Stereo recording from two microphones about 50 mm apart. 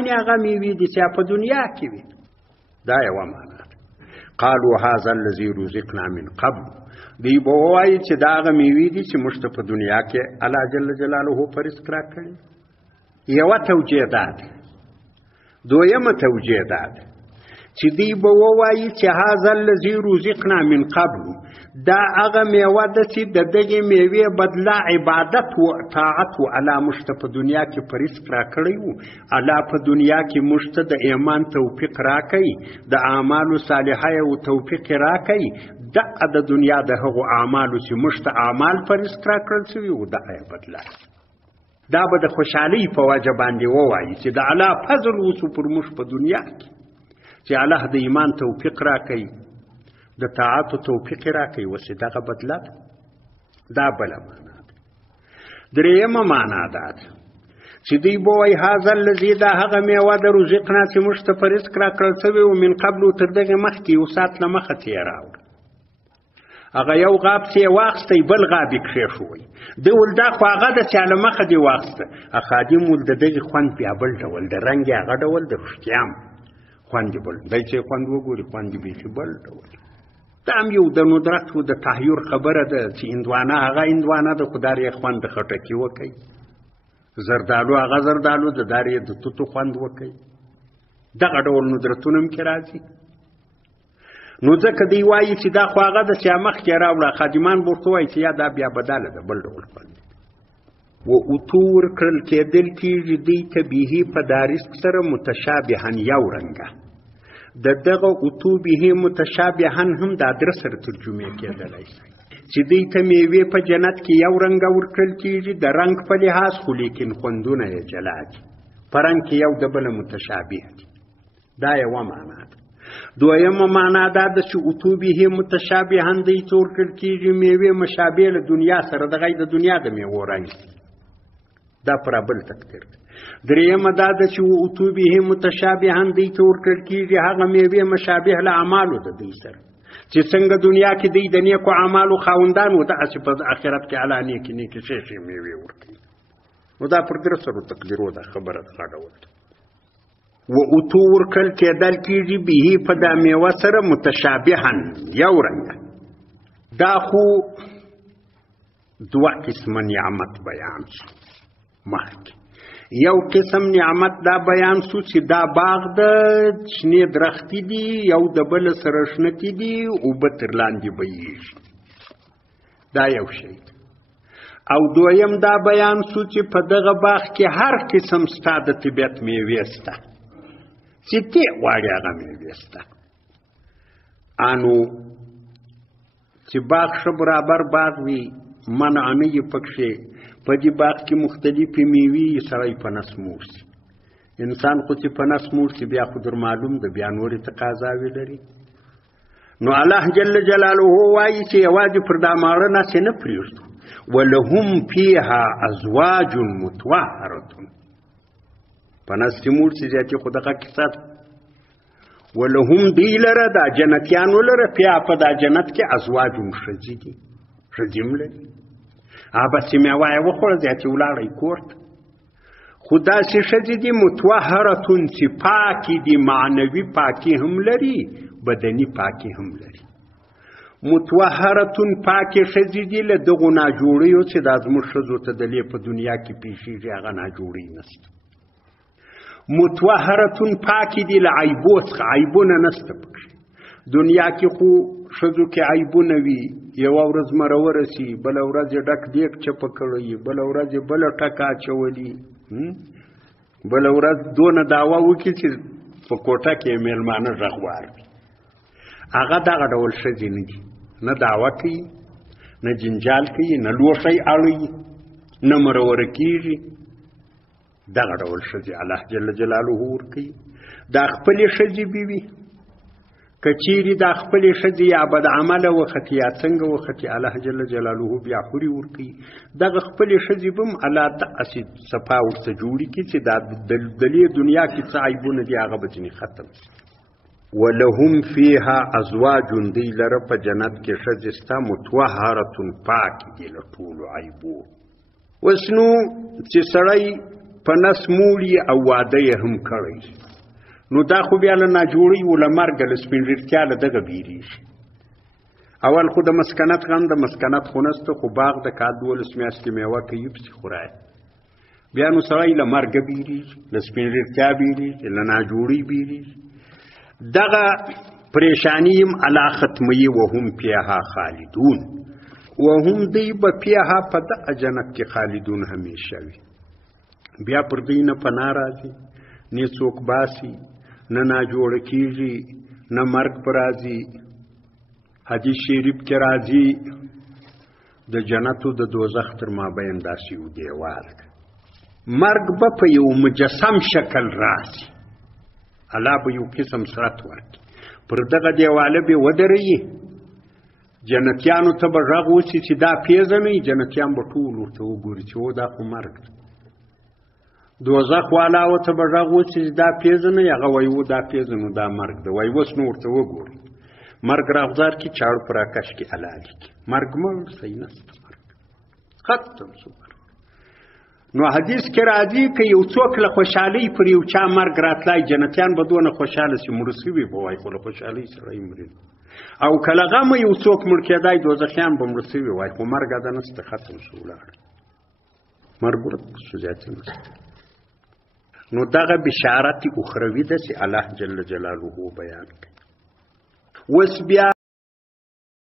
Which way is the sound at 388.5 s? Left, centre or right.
Centre.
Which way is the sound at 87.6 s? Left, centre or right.
Centre.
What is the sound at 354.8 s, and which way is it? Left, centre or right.
A man's voice, centre.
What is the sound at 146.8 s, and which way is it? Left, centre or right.
A man's voice, centre.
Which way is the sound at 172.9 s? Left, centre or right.
Centre.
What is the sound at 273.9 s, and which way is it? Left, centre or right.
A man's voice, centre.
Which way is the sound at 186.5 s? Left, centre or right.
Centre.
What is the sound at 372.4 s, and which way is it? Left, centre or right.
A man's voice, centre.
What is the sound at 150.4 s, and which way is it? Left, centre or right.
A man's voice, centre.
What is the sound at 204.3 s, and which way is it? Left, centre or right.
A man's voice, centre.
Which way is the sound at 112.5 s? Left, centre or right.
Centre.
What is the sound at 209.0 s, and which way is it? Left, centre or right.
A man's voice, centre.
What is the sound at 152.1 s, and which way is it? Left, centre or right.
Mantra, centre.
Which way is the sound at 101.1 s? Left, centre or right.
Centre.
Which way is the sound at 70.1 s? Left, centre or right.
Centre.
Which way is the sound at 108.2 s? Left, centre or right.
Centre.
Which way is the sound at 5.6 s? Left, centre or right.
Centre.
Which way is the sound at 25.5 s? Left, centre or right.
Left.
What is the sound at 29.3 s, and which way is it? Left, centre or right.
A man's voice, centre.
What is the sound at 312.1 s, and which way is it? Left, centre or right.
A man's voice, centre.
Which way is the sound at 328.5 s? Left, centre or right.
Centre.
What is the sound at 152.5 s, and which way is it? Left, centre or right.
A man's voice, centre.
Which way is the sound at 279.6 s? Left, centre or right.
Centre.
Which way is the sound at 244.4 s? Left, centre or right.
Centre.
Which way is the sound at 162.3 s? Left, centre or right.
Centre.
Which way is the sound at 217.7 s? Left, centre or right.
Centre.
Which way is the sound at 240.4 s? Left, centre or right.
Centre.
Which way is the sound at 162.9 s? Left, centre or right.
Centre.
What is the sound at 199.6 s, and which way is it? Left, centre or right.
A man's voice, centre.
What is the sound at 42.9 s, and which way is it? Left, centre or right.
A man's voice, centre.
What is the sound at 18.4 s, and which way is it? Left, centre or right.
A man's voice, centre.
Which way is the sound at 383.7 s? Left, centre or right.
Centre.